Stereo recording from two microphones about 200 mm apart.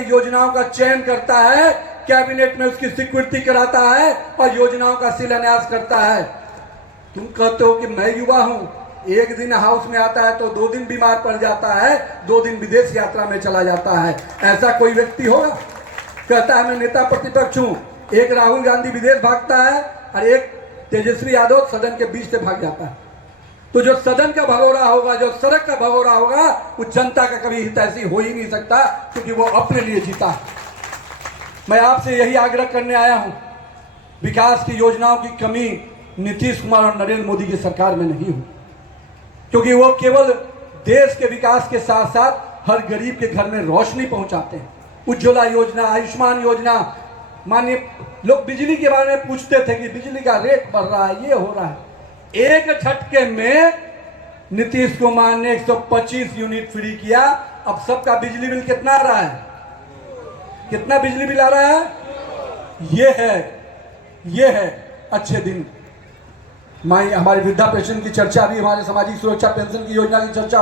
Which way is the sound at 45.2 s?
40° right (ahead or behind).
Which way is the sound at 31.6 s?
35° right (ahead or behind).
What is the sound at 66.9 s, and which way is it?
A man's voice, 40° right (ahead or behind).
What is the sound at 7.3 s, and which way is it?
A man's voice, 40° right (ahead or behind).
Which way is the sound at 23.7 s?
40° right (ahead or behind).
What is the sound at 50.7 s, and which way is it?
A man's voice, 40° right (ahead or behind).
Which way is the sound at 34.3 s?
35° right (ahead or behind).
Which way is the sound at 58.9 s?
40° right (ahead or behind).